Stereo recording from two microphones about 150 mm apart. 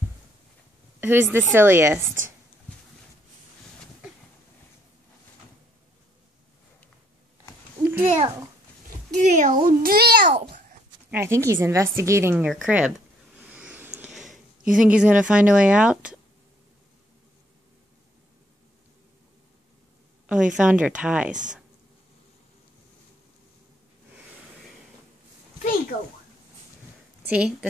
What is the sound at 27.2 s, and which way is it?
A woman's voice, 10° right (ahead or behind).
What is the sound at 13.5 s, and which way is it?
Vehicle, 10° right (ahead or behind).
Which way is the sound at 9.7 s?
85° right.